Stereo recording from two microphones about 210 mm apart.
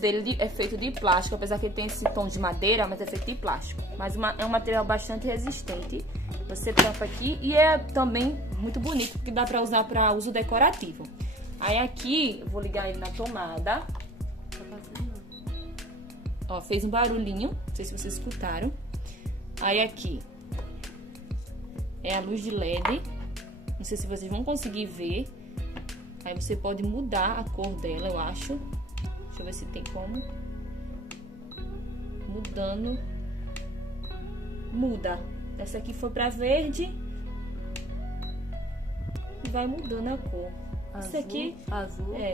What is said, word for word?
Ele é feito de plástico, apesar que ele tem esse tom de madeira, mas é feito de plástico. Mas uma, é um material bastante resistente. Você tampa aqui e é também muito bonito, porque dá pra usar pra uso decorativo. Aí aqui, eu vou ligar ele na tomada. Ó, fez um barulhinho, não sei se vocês escutaram. Aí aqui é a luz de L E D. Não sei se vocês vão conseguir ver. Aí você pode mudar a cor dela, eu acho. Deixa eu ver se tem como. Mudando. Muda. Essa aqui foi pra verde. E vai mudando a cor. Azul, esse aqui azul. É,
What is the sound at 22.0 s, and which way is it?
Speech, 35° right (ahead or behind).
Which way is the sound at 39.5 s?
35° right (ahead or behind).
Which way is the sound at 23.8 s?
35° right (ahead or behind).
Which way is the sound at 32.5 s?
35° right (ahead or behind).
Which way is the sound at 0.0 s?
15° right (ahead or behind).